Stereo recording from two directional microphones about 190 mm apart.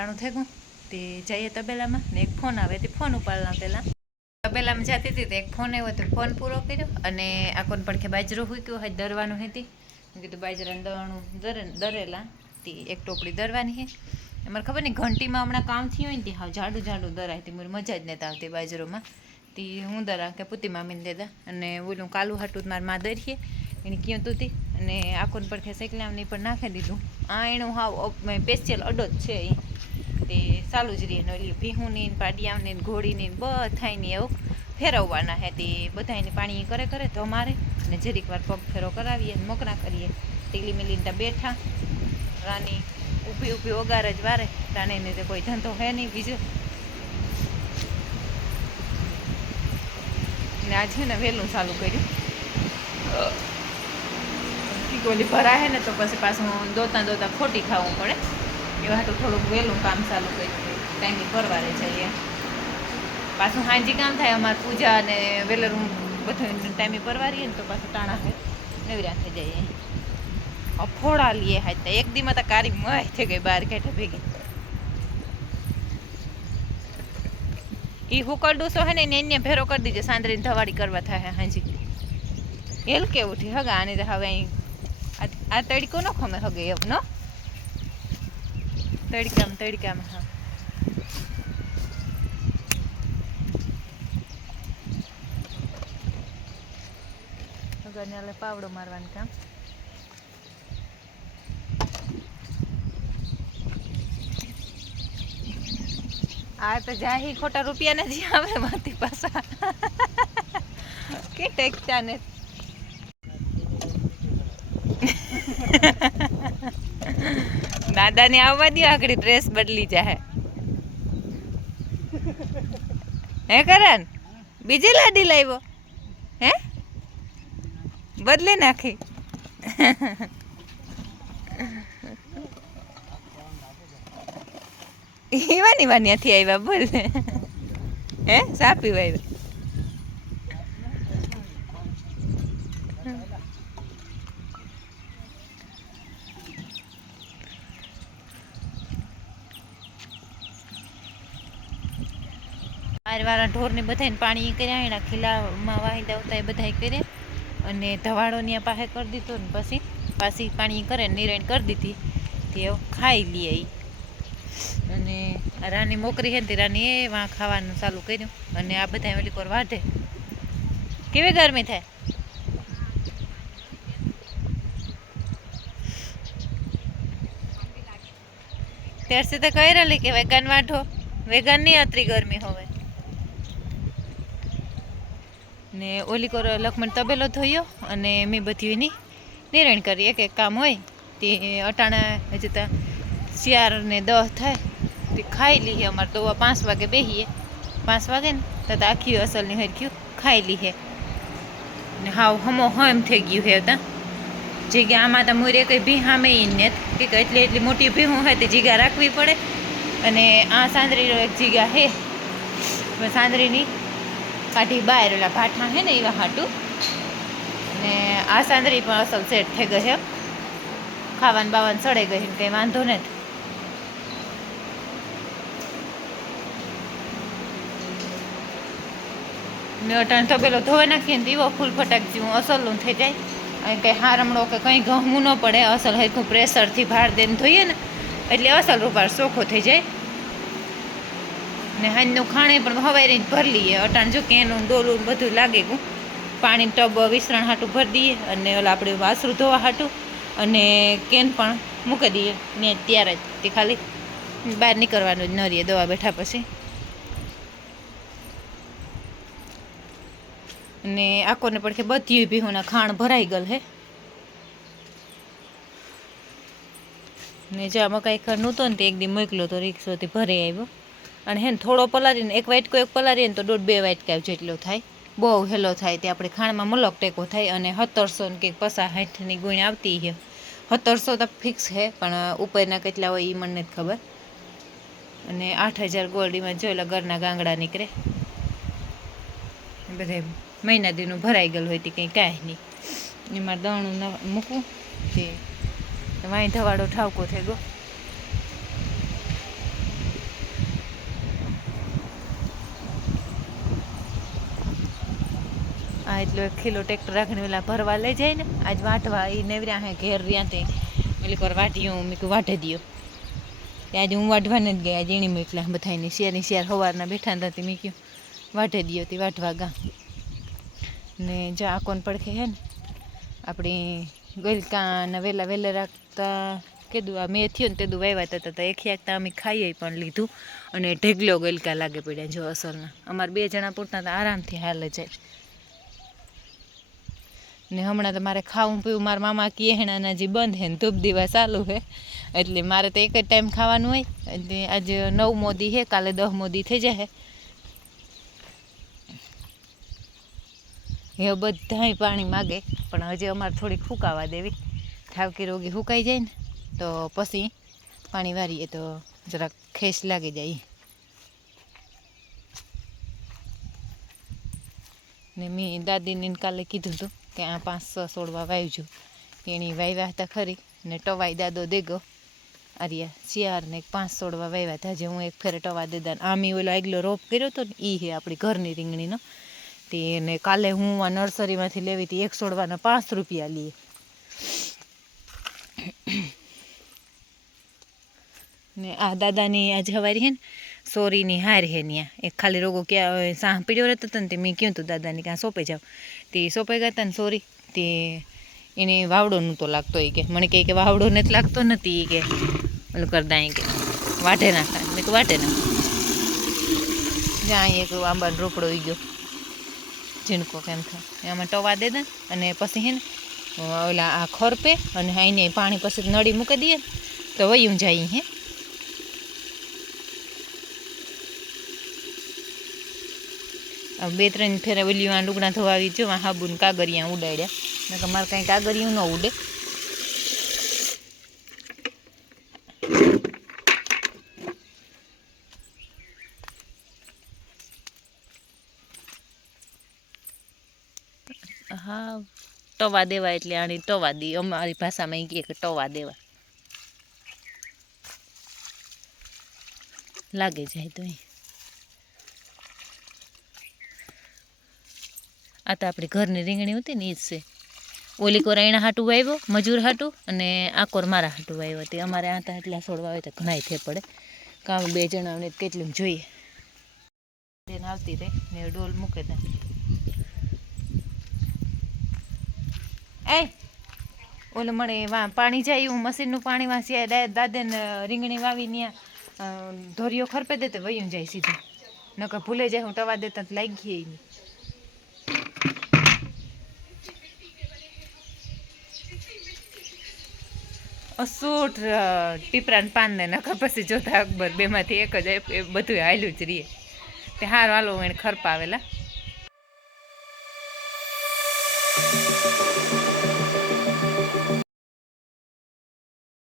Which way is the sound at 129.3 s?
10° right (ahead or behind).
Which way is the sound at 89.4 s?
10° left (ahead or behind).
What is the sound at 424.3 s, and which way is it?
Speech, centre (ahead or behind).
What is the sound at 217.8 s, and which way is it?
Speech, 15° right (ahead or behind).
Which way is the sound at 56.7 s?
5° left (ahead or behind).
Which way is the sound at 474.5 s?
10° right (ahead or behind).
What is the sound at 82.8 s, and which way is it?
Speech, centre (ahead or behind).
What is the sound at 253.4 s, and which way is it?
Speech, 10° right (ahead or behind).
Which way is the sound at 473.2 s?
10° right (ahead or behind).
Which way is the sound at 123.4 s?
10° right (ahead or behind).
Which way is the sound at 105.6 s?
55° right (ahead or behind).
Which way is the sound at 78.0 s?
Centre (ahead or behind).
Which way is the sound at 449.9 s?
Centre (ahead or behind).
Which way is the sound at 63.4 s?
5° left (ahead or behind).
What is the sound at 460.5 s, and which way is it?
Speech, 5° right (ahead or behind).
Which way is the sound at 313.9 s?
25° right (ahead or behind).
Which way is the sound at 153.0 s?
5° right (ahead or behind).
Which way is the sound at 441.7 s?
5° left (ahead or behind).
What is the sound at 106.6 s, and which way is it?
Speech, 5° left (ahead or behind).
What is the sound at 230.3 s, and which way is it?
A woman's voice, 10° right (ahead or behind).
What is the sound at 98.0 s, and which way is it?
Speech, 10° left (ahead or behind).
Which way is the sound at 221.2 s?
5° right (ahead or behind).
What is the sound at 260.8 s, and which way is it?
Speech, 10° right (ahead or behind).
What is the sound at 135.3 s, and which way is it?
A woman's voice, 15° right (ahead or behind).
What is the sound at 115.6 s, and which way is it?
Speech, 5° right (ahead or behind).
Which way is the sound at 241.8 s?
15° right (ahead or behind).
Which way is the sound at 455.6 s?
Centre (ahead or behind).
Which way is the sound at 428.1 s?
15° right (ahead or behind).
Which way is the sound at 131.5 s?
15° right (ahead or behind).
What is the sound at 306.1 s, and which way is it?
Speech, 15° right (ahead or behind).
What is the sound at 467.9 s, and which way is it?
Speech, 5° right (ahead or behind).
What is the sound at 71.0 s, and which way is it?
Speech, centre (ahead or behind).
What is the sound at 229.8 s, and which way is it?
Speech, 5° right (ahead or behind).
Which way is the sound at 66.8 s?
Centre (ahead or behind).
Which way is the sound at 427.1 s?
25° right (ahead or behind).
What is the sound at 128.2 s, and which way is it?
A woman's voice, 10° right (ahead or behind).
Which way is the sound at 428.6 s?
35° right (ahead or behind).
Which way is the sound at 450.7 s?
Centre (ahead or behind).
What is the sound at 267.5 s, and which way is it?
Speech, 10° right (ahead or behind).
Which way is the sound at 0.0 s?
5° left (ahead or behind).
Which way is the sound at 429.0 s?
15° right (ahead or behind).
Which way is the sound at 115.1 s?
5° right (ahead or behind).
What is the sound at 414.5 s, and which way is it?
Speech, 20° right (ahead or behind).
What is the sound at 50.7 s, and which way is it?
A woman's voice, 5° left (ahead or behind).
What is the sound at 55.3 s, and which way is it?
A woman's voice, 5° left (ahead or behind).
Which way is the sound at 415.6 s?
20° right (ahead or behind).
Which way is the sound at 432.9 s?
25° right (ahead or behind).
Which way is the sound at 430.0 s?
30° right (ahead or behind).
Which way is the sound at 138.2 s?
15° right (ahead or behind).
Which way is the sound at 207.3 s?
15° right (ahead or behind).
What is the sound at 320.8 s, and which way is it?
Speech, 20° right (ahead or behind).